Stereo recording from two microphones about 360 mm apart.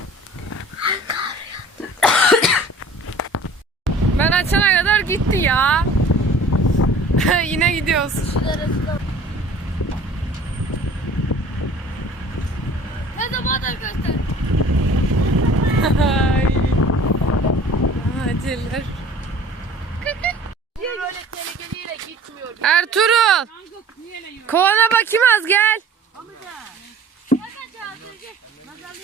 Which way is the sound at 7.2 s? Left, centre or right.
Centre.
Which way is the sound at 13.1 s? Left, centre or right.
Left.